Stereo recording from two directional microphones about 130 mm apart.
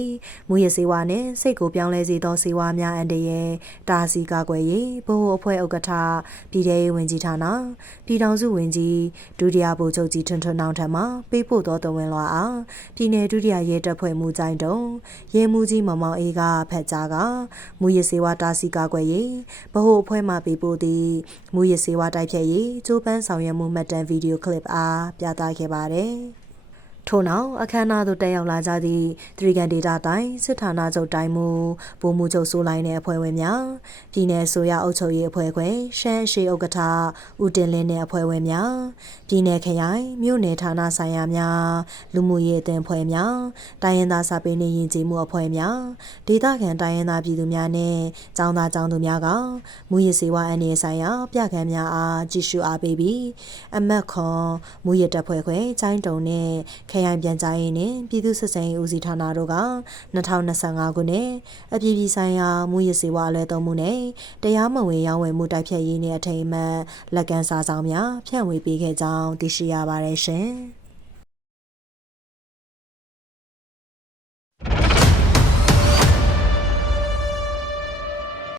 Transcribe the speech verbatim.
မူရစေဝါနဲ့စိတ်ကိုပြောင်းလဲစေသောစေဝါများအန်တရဲ့တာစီကာကွယ်ရေးဘိုးအဖွဲ့ဥက္ကဋ္ဌပြည်ထောင်ရေးဝန်ကြီးဌာနပြည်ထောင်စုဝန်ကြီးဒုတိယဗိုလ်ချုပ်ကြီးထွန်းထွန်းအောင်ထံမှပေးပို့သောတော်ဝင်လွှာအားပြည်내ဒုတိယရဲတပ်ဖွဲ့မှူးကြိုင်တုံရဲမှူးကြီးမောင်မောင်အေးကဖတ်ကြားကမူရစေဝါတာစီကာကွယ်ရေးဘိုးအဖွဲ့မှပေးပို့သည့်မူရစေဝါတိုက်ဖြတ်ရေးကျိုးပန်းဆောင်ရွက်မှုမှတ်တမ်းဗီဒီယိုကလစ်အားပြသခဲ့ပါတယ်ထို့နောက်အခမ်းအနားသို့တက်ရောက်လာကြသည့်တရီကန်ဒေတာတိုင်းစစ်ဌာနချုပ်တိုင်းမှူးဗိုလ်မှူးချုပ်စိုးလိုင်းနှင့်အဖွဲ့ဝင်များပြည်내ဆိုရအုပ်ချုပ်ရေးအဖွဲ့ခွဲရှမ်းရှိဥက္ကဋ္ဌဦးတင်လင်းနှင့်အဖွဲ့ဝင်များပြည်내ခရိုင်မြို့နယ်ဌာနဆိုင်ရာများလူမှုရေးအသင်းအဖွဲ့များတိုင်းရင်းသားစာပေနှင့်ယဉ်ကျေးမှုအဖွဲ့များဒေသခံတိုင်းရင်းသားပြည်သူများနှင့်ကျောင်းသားကျောင်းသူများကမူရစေဝါအန်ရဆိုင်ရာပြခန်းများအားကြည့်ရှုအားပေးပြီးအမတ်ခွန်မူရတပ်ဖွဲ့ခွဲကျိုင်းတုံနှင့်ခရိုင်ပြန်ကြားရေးနှင့်ပြည်သူ့စစ်ဆေးရေးဦးစီးဌာနတို့ကနှစ်ထောင်နှစ်ဆယ့်ငါခုနှစ်အပြည်ပြည်ဆိုင်ရာမူရစေဝါအလဲသုံးမှုနဲ့တရားမဝင်ရောင်းဝယ်မှုတိုက်ဖျက်ရေးနှင့်အထိမ်းအမှတ်လက်ကမ်းစာဆောင်များဖြန့်ဝေပေးခဲ့ကြောင်းသိရှိရပါတယ်ရှင်။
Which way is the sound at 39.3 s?
30° right (ahead or behind).